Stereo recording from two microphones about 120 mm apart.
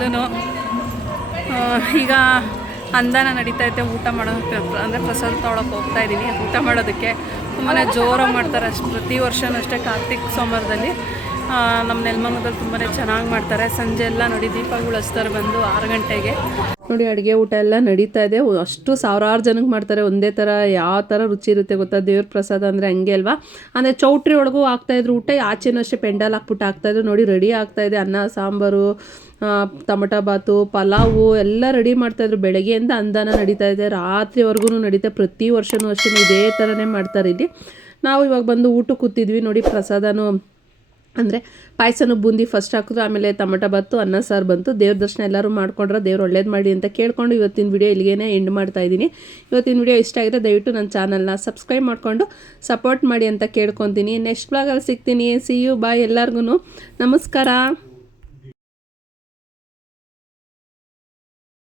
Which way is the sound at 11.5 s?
10° left (ahead or behind).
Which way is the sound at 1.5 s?
10° left (ahead or behind).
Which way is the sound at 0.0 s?
5° left (ahead or behind).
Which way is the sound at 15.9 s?
5° left (ahead or behind).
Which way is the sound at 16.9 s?
30° right (ahead or behind).